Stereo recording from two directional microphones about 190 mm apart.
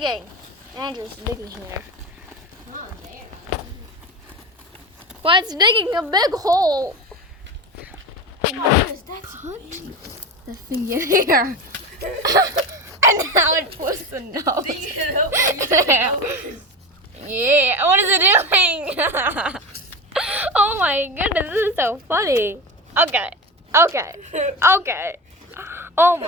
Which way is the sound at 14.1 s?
15° right (ahead or behind).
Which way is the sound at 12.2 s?
20° right (ahead or behind).